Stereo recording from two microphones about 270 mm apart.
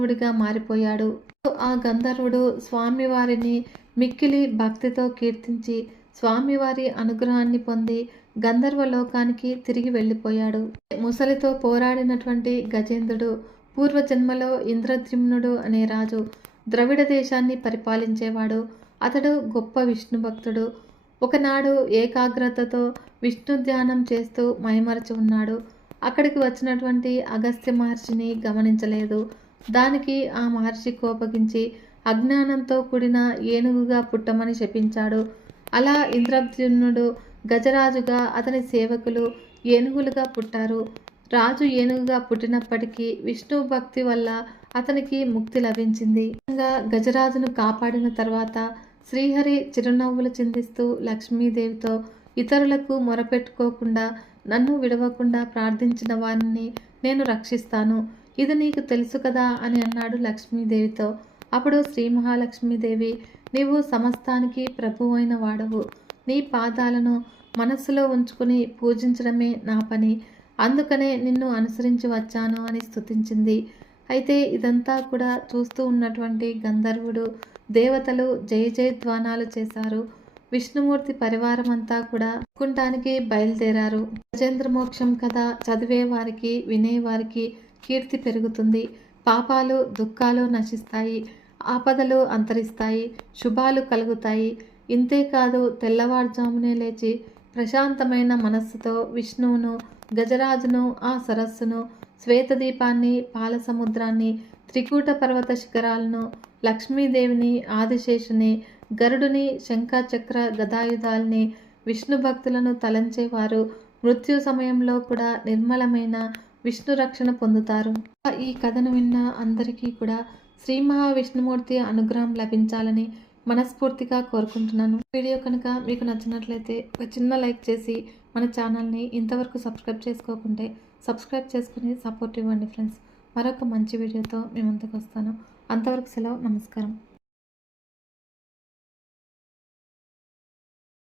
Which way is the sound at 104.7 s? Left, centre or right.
Centre.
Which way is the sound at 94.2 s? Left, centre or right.
Centre.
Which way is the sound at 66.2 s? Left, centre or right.
Centre.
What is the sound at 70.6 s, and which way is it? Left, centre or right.
Speech, centre.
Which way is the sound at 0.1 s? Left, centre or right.
Centre.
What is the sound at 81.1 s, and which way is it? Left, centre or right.
Speech, centre.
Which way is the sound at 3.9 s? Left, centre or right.
Centre.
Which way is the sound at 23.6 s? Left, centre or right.
Centre.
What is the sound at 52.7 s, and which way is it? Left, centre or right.
Speech, centre.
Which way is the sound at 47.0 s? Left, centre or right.
Centre.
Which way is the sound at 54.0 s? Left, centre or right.
Centre.